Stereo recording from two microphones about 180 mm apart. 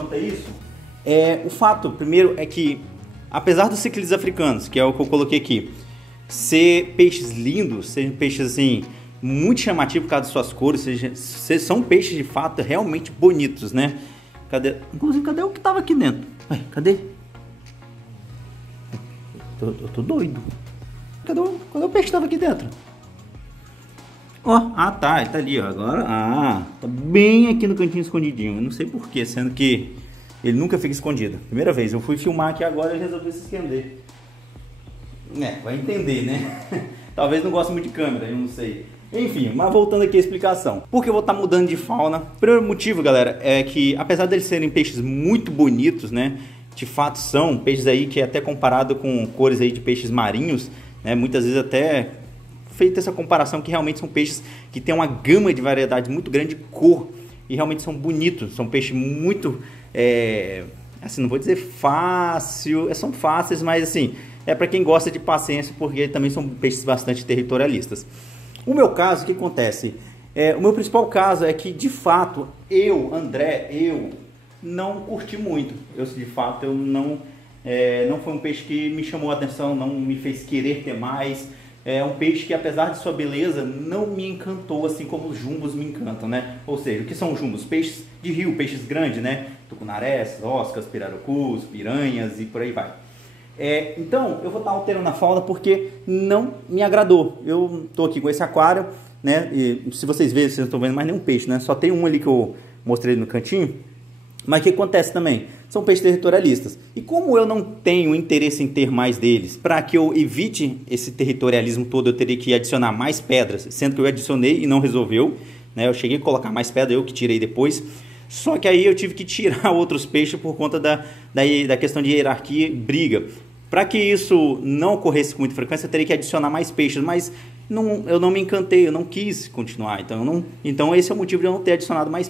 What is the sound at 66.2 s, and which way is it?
Speech, 10° left (ahead or behind).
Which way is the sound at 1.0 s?
25° right (ahead or behind).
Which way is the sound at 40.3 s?
20° right (ahead or behind).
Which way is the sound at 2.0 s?
10° right (ahead or behind).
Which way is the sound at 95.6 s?
25° right (ahead or behind).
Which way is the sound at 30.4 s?
15° right (ahead or behind).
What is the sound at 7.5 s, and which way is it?
Speech, 10° left (ahead or behind).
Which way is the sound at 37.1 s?
Centre (ahead or behind).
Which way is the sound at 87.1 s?
Centre (ahead or behind).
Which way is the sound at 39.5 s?
45° right (ahead or behind).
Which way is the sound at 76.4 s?
5° left (ahead or behind).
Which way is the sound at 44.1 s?
5° left (ahead or behind).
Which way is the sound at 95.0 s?
45° right (ahead or behind).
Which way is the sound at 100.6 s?
5° right (ahead or behind).